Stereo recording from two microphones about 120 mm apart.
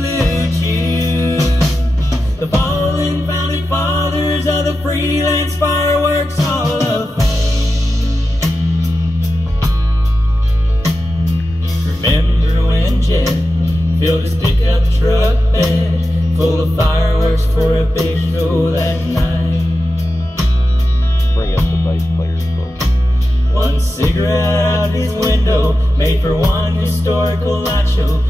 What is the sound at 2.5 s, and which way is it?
Music, 20° left (ahead or behind).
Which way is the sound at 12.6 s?
25° left (ahead or behind).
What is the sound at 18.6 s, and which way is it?
Music, 25° left (ahead or behind).